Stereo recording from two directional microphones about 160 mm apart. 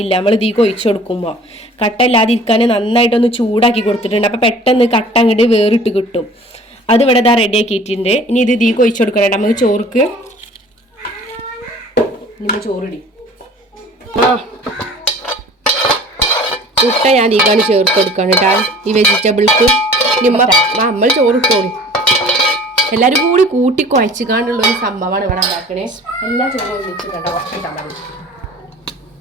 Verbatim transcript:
ഇല്ല നമ്മൾ ഇതിലേക്ക് ഒഴിച്ചു കൊടുക്കുമ്പോൾ കട്ട ഇല്ലാതിരിക്കാൻ നന്നായിട്ടൊന്ന് ചൂടാക്കി കൊടുത്തിട്ടുണ്ട്. അപ്പോൾ പെട്ടെന്ന് കട്ട അങ്ങോട്ട് വേറിട്ട് കിട്ടും. അത് ഇവിടെ ഇതാ റെഡി ആക്കിയിട്ടുണ്ട്. ഇനി ഇത് ഇതിലേക്ക് ഒഴിച്ചു കൊടുക്കണം. നമുക്ക് ചോർക്ക് ഇനി ചോറിടി ആ മുട്ട ഞാൻ ഇതിലേക്കാണ് ചേർത്ത് കൊടുക്കണം കേട്ടാ ഈ വെജിറ്റബിൾക്ക്. നിമ്മ നമ്മൾ ചോറിട്ടോളി. എല്ലാവരും കൂടി കൂട്ടി കുഴച്ച് കാണുള്ള ഒരു സംഭവമാണ് ഇവിടെ ഉണ്ടാക്കണേ. എല്ലാ ചോറും ഒന്നിച്ച് കേട്ടോ കുറച്ച്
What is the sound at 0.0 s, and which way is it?
A woman's voice, 35° left (ahead or behind).